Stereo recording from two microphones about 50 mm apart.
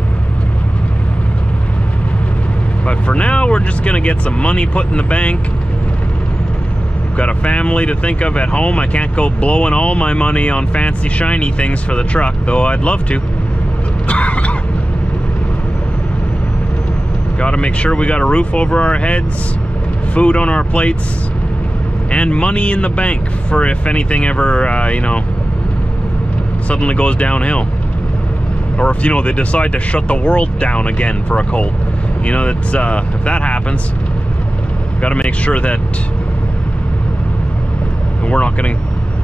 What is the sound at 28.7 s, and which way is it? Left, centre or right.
Speech, left.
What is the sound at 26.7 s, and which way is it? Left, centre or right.
Speech, left.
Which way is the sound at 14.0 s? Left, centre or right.
Left.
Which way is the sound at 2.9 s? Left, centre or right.
Left.